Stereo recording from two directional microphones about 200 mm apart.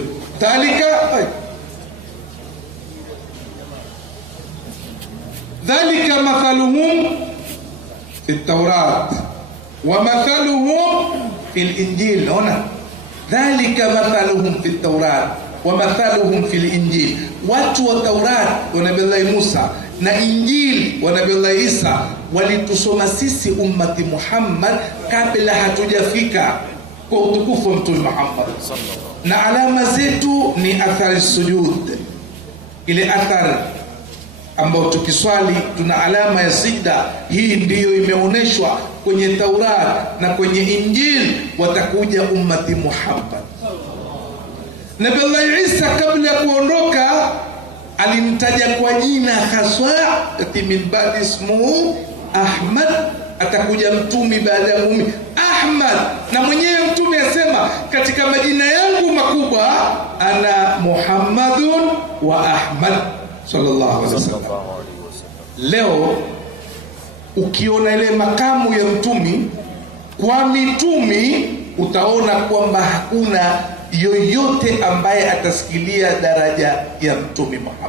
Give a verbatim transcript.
ذلك ذلك مثلهم في التوراة ومثلهم في الإنجيل. هنا ذلك مثلهم في التوراة ومثلهم في الإنجيل. Watu wa Taurat wa Nabii Musa na Injili wa Nabii Isa walitusoma sisi ummati Muhammad kabla hatujafika kwa utukufu wa Mtume Muhammad. Na alama zetu ni athari sujud, ile athari ambao tukiswali tuna alama ya sijda. Hii ndiyo imeoneshwa kwenye Taurat na kwenye Injili. Watakuja ummati Muhammad. Nabii Isa kabla ya kuondoka alimtaja kwa jina haswa, ati min ba'di ismuhu Ahmad, atakuja mtumi baada ya mimi Ahmad. Na mwenyewe mtume asema katika majina yangu makubwa ana Muhammadun wa Ahmad sallallahu alaihi wasallam. Leo ukiona ile makamu ya mtumi kwa mitumi, utaona kwamba hakuna yoyote ambaye atasikilia daraja ya Mtume Muhammad.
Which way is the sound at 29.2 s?
40° right (ahead or behind).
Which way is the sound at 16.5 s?
40° right (ahead or behind).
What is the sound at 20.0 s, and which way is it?
A man's voice, 40° right (ahead or behind).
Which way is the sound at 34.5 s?
40° right (ahead or behind).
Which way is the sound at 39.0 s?
40° right (ahead or behind).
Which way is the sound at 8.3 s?
40° right (ahead or behind).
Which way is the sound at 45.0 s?
35° right (ahead or behind).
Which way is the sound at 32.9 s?
40° right (ahead or behind).